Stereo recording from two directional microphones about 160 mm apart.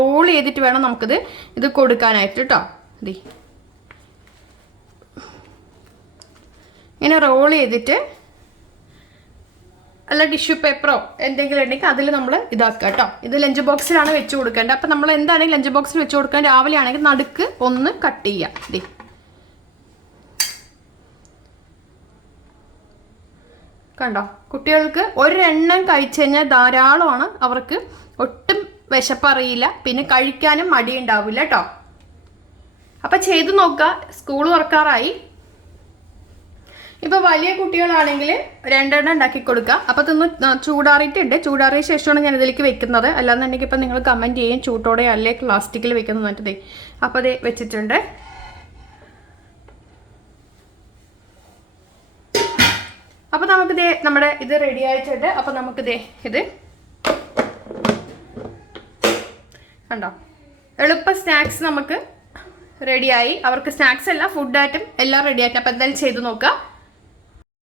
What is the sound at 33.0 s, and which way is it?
A woman's voice, 10° right (ahead or behind).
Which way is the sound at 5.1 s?
30° right (ahead or behind).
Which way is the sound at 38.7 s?
10° right (ahead or behind).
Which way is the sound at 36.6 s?
15° right (ahead or behind).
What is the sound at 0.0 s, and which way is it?
A woman's voice, 30° right (ahead or behind).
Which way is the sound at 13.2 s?
20° right (ahead or behind).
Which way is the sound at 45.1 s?
25° right (ahead or behind).